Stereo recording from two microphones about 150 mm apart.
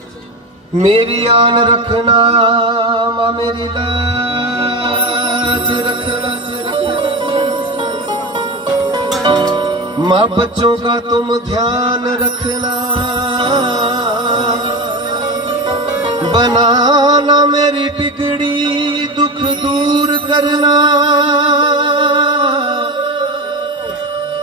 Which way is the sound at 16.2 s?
30° right (ahead or behind).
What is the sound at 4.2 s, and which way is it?
Music, 35° right (ahead or behind).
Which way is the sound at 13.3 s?
30° right (ahead or behind).